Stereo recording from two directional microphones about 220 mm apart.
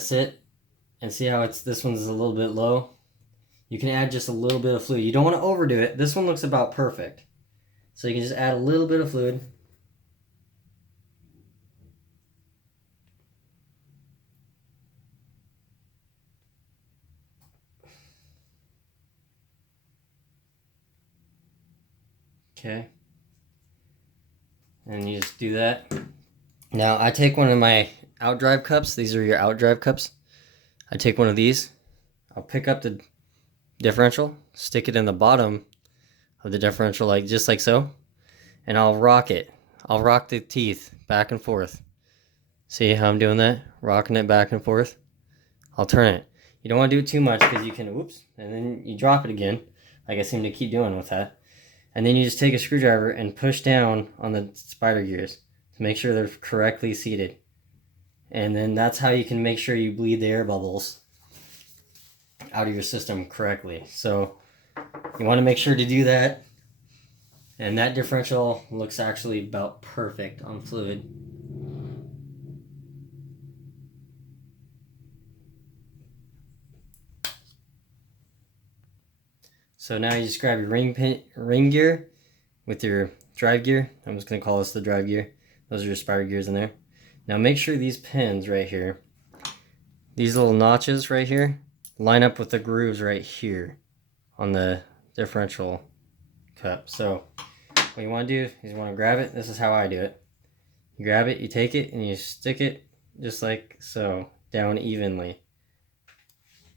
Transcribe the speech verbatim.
sit and see how it's, this one's a little bit low. You can add just a little bit of fluid. You don't want to overdo it. This one looks about perfect. So you can just add a little bit of fluid. Okay. And you just do that. Now I take one of my outdrive cups. These are your outdrive cups. I take one of these. I'll pick up the differential, stick it in the bottom of the differential, like just like so, and I'll rock it. I'll rock the teeth back and forth. See how I'm doing that? Rocking it back and forth. I'll turn it. You don't want to do it too much because you can, whoops, and then you drop it again, like I seem to keep doing with that. And then you just take a screwdriver and push down on the spider gears to make sure they're correctly seated. And then that's how you can make sure you bleed the air bubbles out of your system correctly. So you want to make sure to do that. And that differential looks actually about perfect on fluid. So now you just grab your ring pin, ring gear with your drive gear. I'm just going to call this the drive gear. Those are your spider gears in there. Now make sure these pins right here, these little notches right here, line up with the grooves right here on the differential cup. So what you want to do is you want to grab it. This is how I do it. You grab it, you take it, and you stick it just like so, down evenly.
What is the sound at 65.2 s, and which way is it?
Speech, 35° right (ahead or behind).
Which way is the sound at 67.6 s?
45° right (ahead or behind).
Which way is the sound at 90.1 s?
55° right (ahead or behind).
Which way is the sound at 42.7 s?
45° right (ahead or behind).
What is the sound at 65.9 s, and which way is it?
Speech, 40° right (ahead or behind).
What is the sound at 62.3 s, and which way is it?
Speech, 35° right (ahead or behind).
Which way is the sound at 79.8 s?
45° right (ahead or behind).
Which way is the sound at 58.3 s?
40° right (ahead or behind).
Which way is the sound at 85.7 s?
45° right (ahead or behind).